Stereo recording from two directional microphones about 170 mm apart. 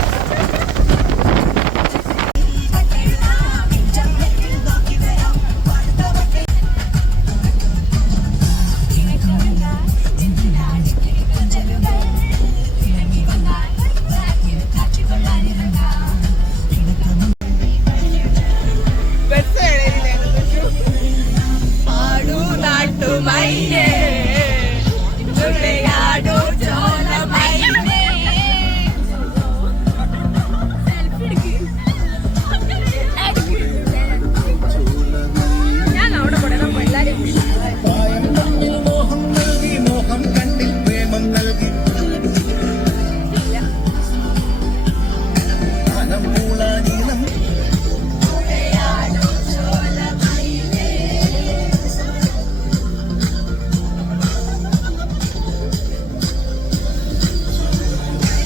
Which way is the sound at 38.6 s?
35° left (ahead or behind).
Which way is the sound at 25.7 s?
Centre (ahead or behind).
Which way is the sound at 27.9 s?
20° right (ahead or behind).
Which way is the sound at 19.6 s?
90° left.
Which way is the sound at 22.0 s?
20° right (ahead or behind).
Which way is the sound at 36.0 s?
5° right (ahead or behind).